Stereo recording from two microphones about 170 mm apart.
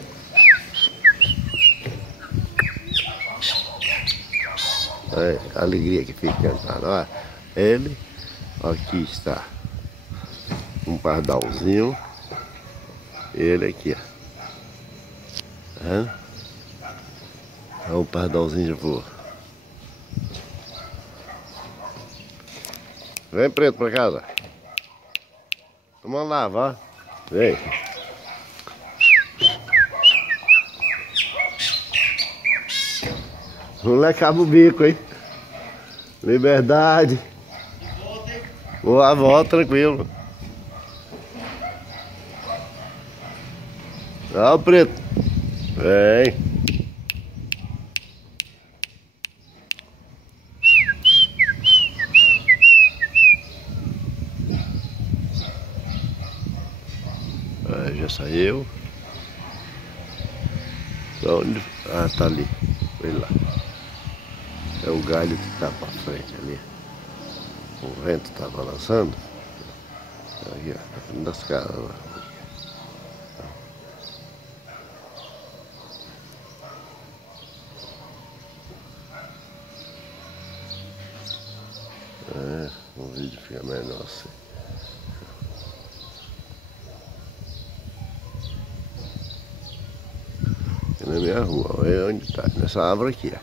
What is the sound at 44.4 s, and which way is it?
Speech, 5° left (ahead or behind).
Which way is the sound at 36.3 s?
15° left (ahead or behind).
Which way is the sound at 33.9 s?
15° left (ahead or behind).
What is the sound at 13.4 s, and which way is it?
Speech, 10° right (ahead or behind).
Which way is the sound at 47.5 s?
25° left (ahead or behind).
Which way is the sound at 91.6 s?
5° right (ahead or behind).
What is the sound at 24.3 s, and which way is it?
Finger snapping, 40° left (ahead or behind).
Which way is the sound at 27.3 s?
15° left (ahead or behind).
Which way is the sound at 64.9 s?
15° right (ahead or behind).